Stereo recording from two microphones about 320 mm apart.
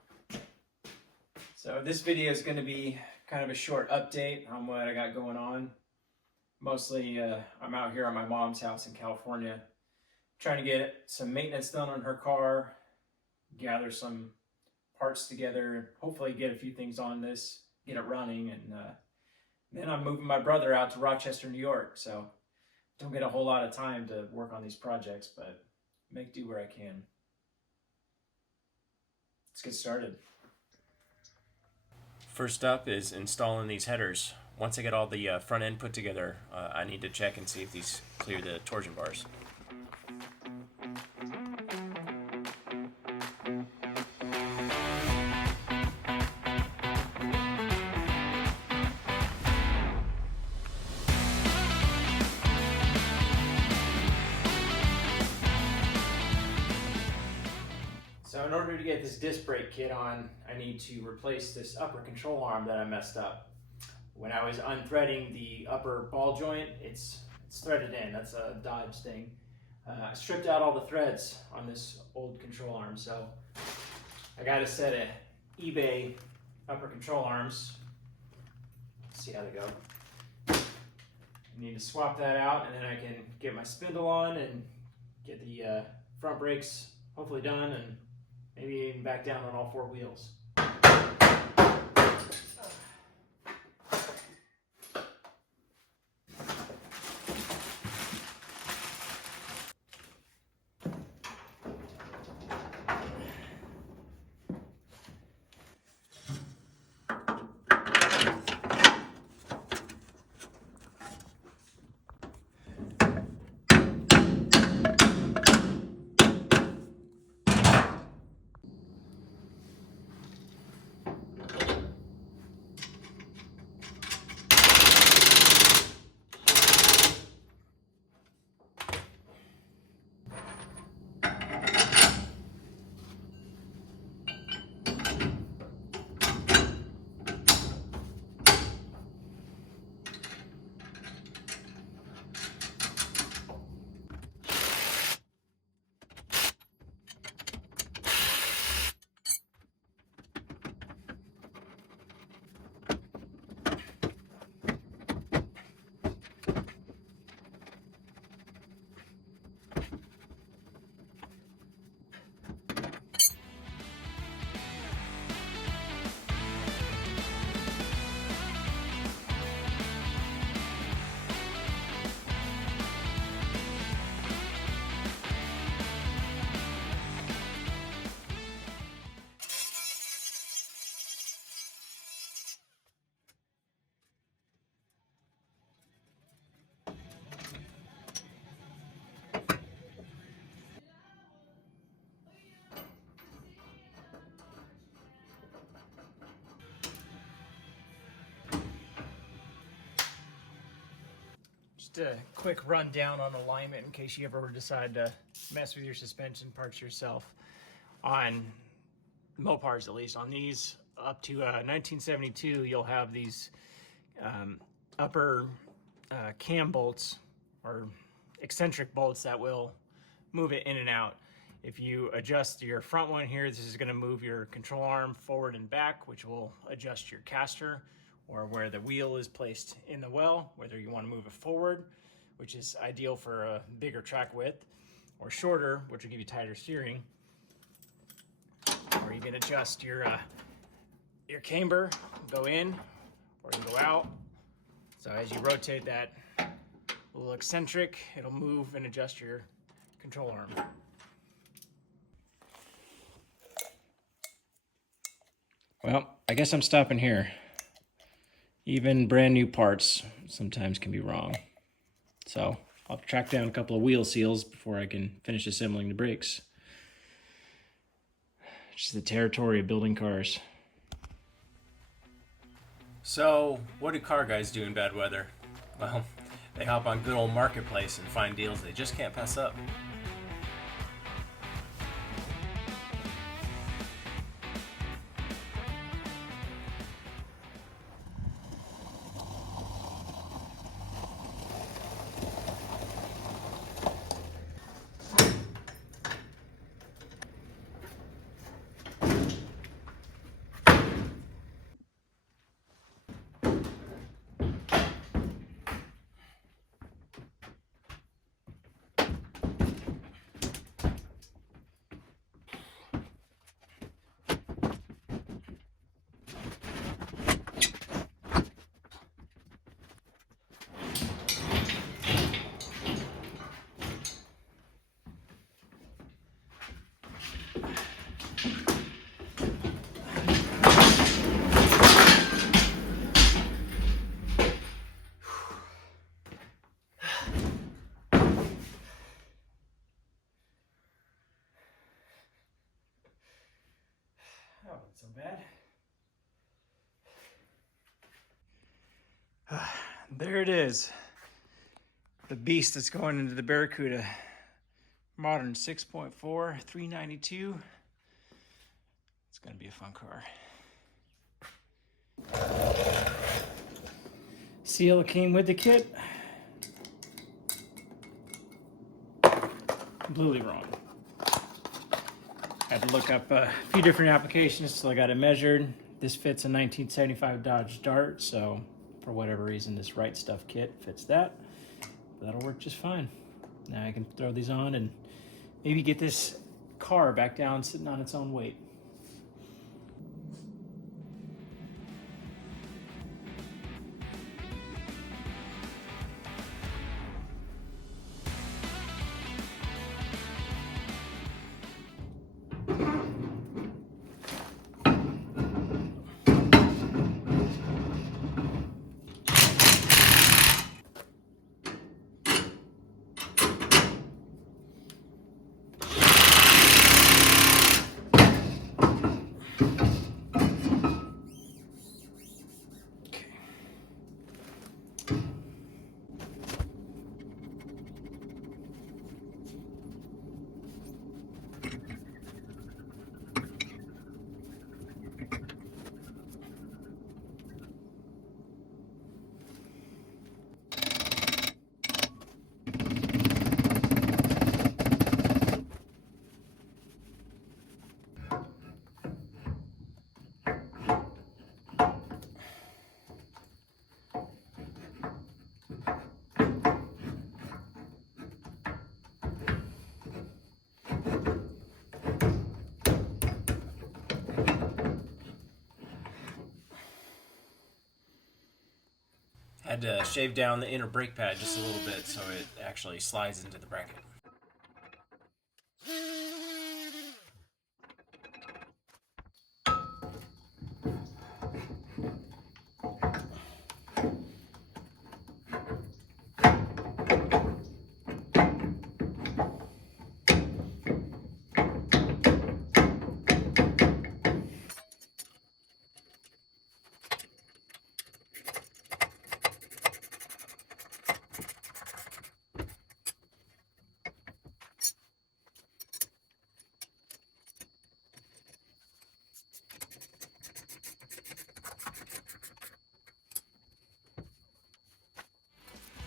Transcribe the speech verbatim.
So this video is going to be kind of a short update on what I got going on. Mostly uh, I'm out here at my mom's house in California trying to get some maintenance done on her car, gather some parts together, hopefully get a few things on this, get it running, and uh, then I'm moving my brother out to Rochester, New York, so don't get a whole lot of time to work on these projects, but make do where I can. Let's get started. First up is installing these headers. Once I get all the uh, front end put together, uh, I need to check and see if these clear the torsion bars. So in order to get this disc brake kit on, I need to replace this upper control arm that I messed up. When I was unthreading the upper ball joint, it's, it's threaded in. That's a Dodge thing. Uh, I stripped out all the threads on this old control arm, so I got a set of eBay upper control arms. Let's see how they go. I need to swap that out, and then I can get my spindle on and get the uh, front brakes hopefully done, and maybe even back down on all four wheels. Just a quick rundown on alignment in case you ever decide to mess with your suspension parts yourself. On Mopars, at least, on these up to uh, nineteen seventy-two, you'll have these um, upper uh, cam bolts or eccentric bolts that will move it in and out. If you adjust your front one here, this is going to move your control arm forward and back, which will adjust your caster, or where the wheel is placed in the well, whether you want to move it forward, which is ideal for a bigger track width, or shorter, which will give you tighter steering. Or you can adjust your uh, your camber, go in, or you can go out. So as you rotate that little eccentric, it'll move and adjust your control arm. Well, I guess I'm stopping here. Even brand new parts sometimes can be wrong. So I'll track down a couple of wheel seals before I can finish assembling the brakes. It's the territory of building cars. So, what do car guys do in bad weather? Well, they hop on good old Marketplace and find deals they just can't pass up. So bad. Ah, there it is. The beast that's going into the Barracuda. Modern six point four, three ninety-two. It's gonna be a fun car. Seal came with the kit. Completely wrong. Had to look up a few different applications, so I got it measured. This fits a nineteen seventy-five Dodge Dart, so for whatever reason, this Right Stuff kit fits that. That'll work just fine. Now I can throw these on and maybe get this car back down sitting on its own weight. Had to shave down the inner brake pad just a little bit so it actually slides into the bracket.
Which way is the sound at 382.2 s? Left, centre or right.
Left.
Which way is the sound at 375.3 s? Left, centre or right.
Left.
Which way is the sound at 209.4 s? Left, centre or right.
Left.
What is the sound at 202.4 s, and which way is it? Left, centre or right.
Speech, left.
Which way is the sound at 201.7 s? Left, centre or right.
Left.